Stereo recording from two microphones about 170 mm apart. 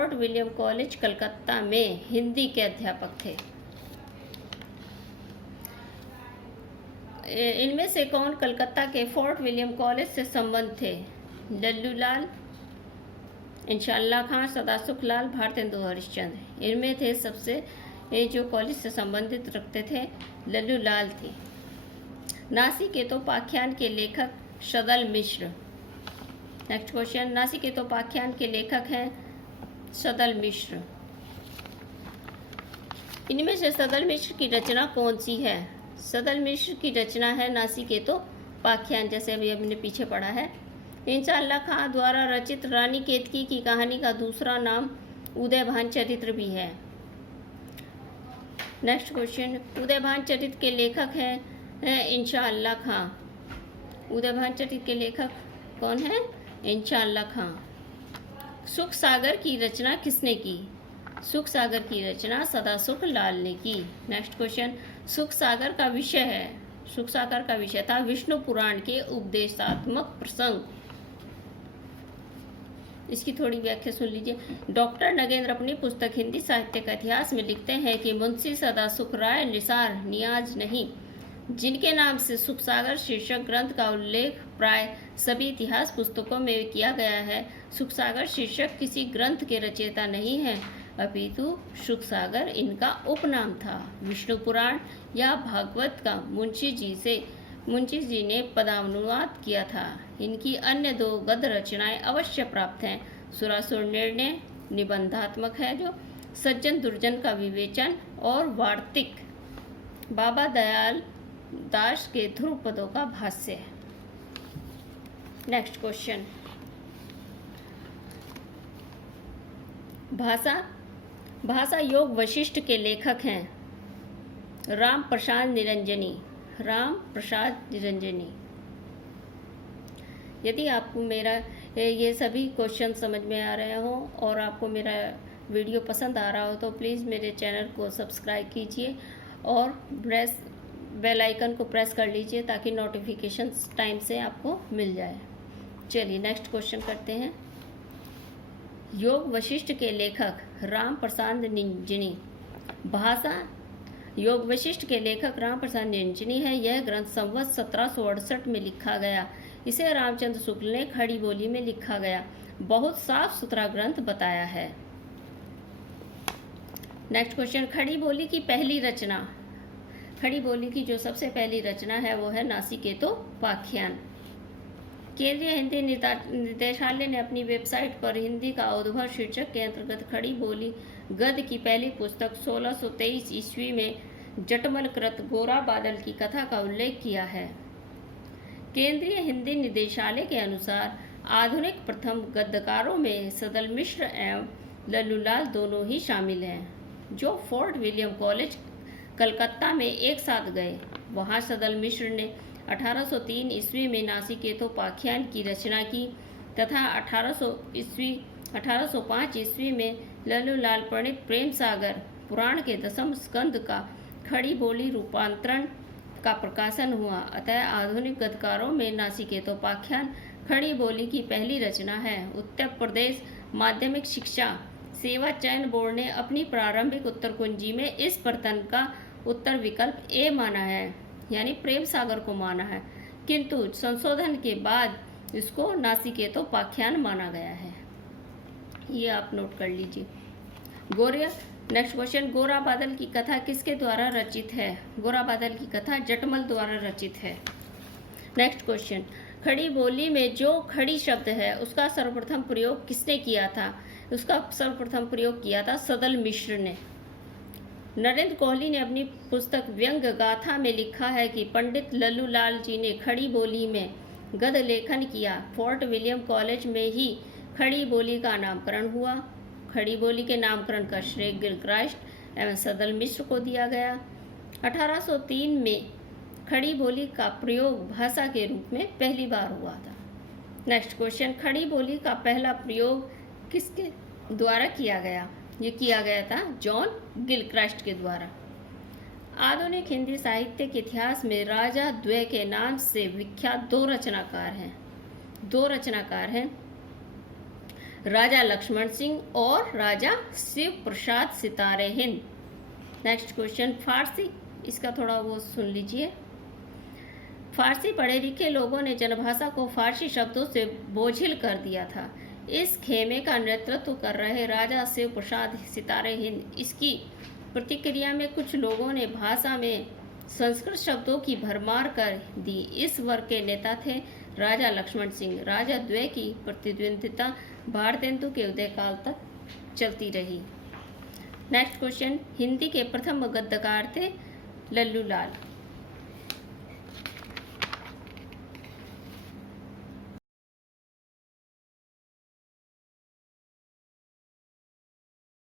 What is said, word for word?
Lord William college Calcutta में हिंदी के अध्यापक थे। इनमें से कौन कलकत्ता के फोर्ट विलियम कॉलेज से संबंध थे? डल्लूलाल, इंशाअल्लाह खां, सदासुखलाल, भारतेंदु हरिश्चंद्र। इनमें थे सबसे ये जो कॉलेज से संबंधित रखते थे डल्लूलाल थे। नासिकेतोपाख्यान के लेखक सदल मिश्र। नेक्स्ट क्वेश्चन, नासिकेतोपाख्यान के लेखक हैं सदल मिश्र। इनमें से सदल मिश्र की रचना कौन सी है? सदल मिश्र की रचना है नासिकेतोपाख्यान, जैसे अभी हमने पीछे पढ़ा है। इंशाअल्लाह खां द्वारा रचित रानी केतकी की कहानी का दूसरा नाम उदयभान चरित्र भी है। नेक्स्ट क्वेश्चन, उदयभान चरित्र के लेखक हैं इंशाअल्लाह खां। उदयभान चरित्र के लेखक कौन है? इंशाअल्लाह खां। सुख सागर की रचना किसने की? सुख सागर की रचना सदासुख लाल ने की। नेक्स्ट क्वेश्चन, सुख सागर का विषय है सुख सागर का विषय था विष्णु पुराण के उपदेशात्मक प्रसंग। इसकी थोड़ी व्याख्या सुन लीजिए। डॉक्टर नगेंद्र अपनी पुस्तक हिंदी साहित्य का इतिहास में लिखते हैं कि मुंशी सदासुख राय निसार नियाज नहीं, जिनके नाम से सुख सागर शीर्षक ग्रंथ का उल्लेख प्राय सभी इतिहास पुस्तकों में किया गया है, सुख सागर शीर्षक किसी ग्रंथ के रचयिता नहीं है, अपितु सुख सागर इनका उपनाम था। विष्णु पुराण या भागवत का मुंशी जी से मुंशी जी ने पदानुवाद किया था। इनकी अन्य दो गद्य रचनाएं अवश्य प्राप्त हैं। सुरासुर निर्णय निबंधात्मक है जो सज्जन दुर्जन का विवेचन और वार्तिक बाबा दयाल दास के ध्रुव पदों का भाष्य है। नेक्स्ट क्वेश्चन, भाषा भाषा योग वशिष्ठ के लेखक हैं राम प्रसाद निरंजनी। राम प्रसाद निरंजनी। यदि आपको मेरा ये सभी क्वेश्चन समझ में आ रहे हो और आपको मेरा वीडियो पसंद आ रहा हो तो प्लीज़ मेरे चैनल को सब्सक्राइब कीजिए और प्रेस बेल आइकन को प्रेस कर लीजिए ताकि नोटिफिकेशन टाइम से आपको मिल जाए। चलिए नेक्स्ट क्वेश्चन करते हैं। योग वशिष्ठ के लेखक राम प्रसाद निरंजनी। भाषा योग वशिष्ठ के लेखक राम प्रसाद निरंजनी है। यह ग्रंथ संवत सत्रह सौ अड़सठ में लिखा गया। इसे रामचंद्र शुक्ल ने खड़ी बोली में लिखा गया। बहुत साफ सुथरा ग्रंथ बताया है। नेक्स्ट क्वेश्चन, खड़ी बोली की पहली रचना। खड़ी बोली की जो सबसे पहली रचना है वो है नासिकेतोपाख्यान। केंद्रीय हिंदी निदेशालय ने अपनी वेबसाइट पर हिंदी का उद्भव शीर्षक के अंतर्गत खड़ी बोली गद्य की पहली पुस्तक सोलह सौ तेईस ईस्वी में जटमल कृत गोरा बादल की कथा का उल्लेख किया है। केंद्रीय हिंदी निदेशालय के अनुसार आधुनिक प्रथम गद्यकारों में सदल मिश्र एवं लल्लूलाल दोनों ही शामिल हैं, जो फोर्ट विलियम कॉलेज कलकत्ता में एक साथ गए। वहां सदल मिश्र ने अठारह सौ तीन ईस्वी में नासिकेतोपाख्यान की रचना की तथा अठारह सौ ईस्वी अठारह सौ पाँच ईस्वी में लल्लूलाल प्रणीत प्रेम सागर पुराण के दसम स्कंद का खड़ी बोली रूपांतरण का प्रकाशन हुआ। अतः आधुनिक गद्यकारों में नासिकेतोपाख्यान खड़ी बोली की पहली रचना है। उत्तर प्रदेश माध्यमिक शिक्षा सेवा चयन बोर्ड ने अपनी प्रारंभिक उत्तर कुंजी में इस प्रतन का उत्तर विकल्प ए माना है, यानी प्रेम सागर को माना है, किंतु संशोधन के बाद इसको नासिकेतोपाख्यान माना गया है। ये आप नोट कर लीजिए। गोरिया नेक्स्ट क्वेश्चन, गोरा बादल की कथा किसके द्वारा रचित है? गोरा बादल की कथा जटमल द्वारा रचित है। नेक्स्ट क्वेश्चन, खड़ी बोली में जो खड़ी शब्द है उसका सर्वप्रथम प्रयोग किसने किया था? उसका सर्वप्रथम प्रयोग किया था सदल मिश्र ने। नरेंद्र कोहली ने अपनी पुस्तक व्यंग गाथा में लिखा है कि पंडित लल्लूलाल जी ने खड़ी बोली में गद्य लेखन किया। फोर्ट विलियम कॉलेज में ही खड़ी बोली का नामकरण हुआ। खड़ी बोली के नामकरण का श्रेय गिलक्रास्ट एवं सदल मिश्र को दिया गया। अठारह सौ तीन में खड़ी बोली का प्रयोग भाषा के रूप में पहली बार हुआ था। नेक्स्ट क्वेश्चन, खड़ी बोली का पहला प्रयोग किसके द्वारा किया गया? ये किया गया था जॉन गिलक्रास्ट के द्वारा। आधुनिक हिंदी साहित्य के इतिहास में राजा द्वय के नाम से विख्यात दो रचनाकार हैं दो रचनाकार हैं राजा लक्ष्मण सिंह और राजा शिव प्रसाद सितारे हिंद। नेक्स्ट क्वेश्चन, फारसी, इसका थोड़ा वो सुन लीजिए। फारसी पढ़े लिखे लोगों ने जनभाषा को फारसी शब्दों से बोझिल कर दिया था। इस खेमे का नेतृत्व कर रहे राजा शिव प्रसाद सितारे हिंद, इसकी प्रतिक्रिया में कुछ लोगों ने भाषा में संस्कृत शब्दों की भरमार कर दी। इस वर्ग के नेता थे राजा लक्ष्मण सिंह। राजा द्वय की प्रतिद्वंद्विता भारतेंदु के उदय काल तक चलती रही। नेक्स्ट क्वेश्चन, हिंदी के प्रथम गद्यकार थे लल्लूलाल।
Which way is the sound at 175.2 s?
50° left (ahead or behind).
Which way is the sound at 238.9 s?
50° left (ahead or behind).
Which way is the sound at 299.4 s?
50° left (ahead or behind).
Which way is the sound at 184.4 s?
50° left (ahead or behind).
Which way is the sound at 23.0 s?
50° left (ahead or behind).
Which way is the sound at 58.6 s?
50° left (ahead or behind).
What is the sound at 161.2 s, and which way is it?
A woman's voice, 45° left (ahead or behind).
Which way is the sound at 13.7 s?
50° left (ahead or behind).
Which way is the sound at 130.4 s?
45° left (ahead or behind).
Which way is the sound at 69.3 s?
50° left (ahead or behind).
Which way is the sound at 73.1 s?
50° left (ahead or behind).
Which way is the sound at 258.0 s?
50° left (ahead or behind).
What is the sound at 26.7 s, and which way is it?
A woman's voice, 50° left (ahead or behind).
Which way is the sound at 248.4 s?
50° left (ahead or behind).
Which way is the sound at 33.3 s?
45° left (ahead or behind).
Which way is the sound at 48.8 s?
50° left (ahead or behind).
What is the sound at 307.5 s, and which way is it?
A woman's voice, 50° left (ahead or behind).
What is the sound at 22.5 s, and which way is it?
A woman's voice, 50° left (ahead or behind).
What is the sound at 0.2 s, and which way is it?
A woman's voice, 45° left (ahead or behind).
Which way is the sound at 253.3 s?
50° left (ahead or behind).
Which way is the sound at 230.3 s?
50° left (ahead or behind).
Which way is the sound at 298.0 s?
50° left (ahead or behind).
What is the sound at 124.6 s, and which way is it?
A woman's voice, 45° left (ahead or behind).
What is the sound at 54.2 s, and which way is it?
A woman's voice, 50° left (ahead or behind).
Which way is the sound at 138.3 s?
45° left (ahead or behind).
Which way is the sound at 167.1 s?
50° left (ahead or behind).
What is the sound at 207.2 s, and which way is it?
A woman's voice, 50° left (ahead or behind).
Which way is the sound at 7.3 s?
50° left (ahead or behind).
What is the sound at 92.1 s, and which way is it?
A woman's voice, 50° left (ahead or behind).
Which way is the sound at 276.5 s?
50° left (ahead or behind).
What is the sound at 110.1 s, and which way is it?
A woman's voice, 50° left (ahead or behind).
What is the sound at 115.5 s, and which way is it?
A woman's voice, 40° left (ahead or behind).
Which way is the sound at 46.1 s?
50° left (ahead or behind).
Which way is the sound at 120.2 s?
45° left (ahead or behind).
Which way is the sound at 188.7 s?
55° left (ahead or behind).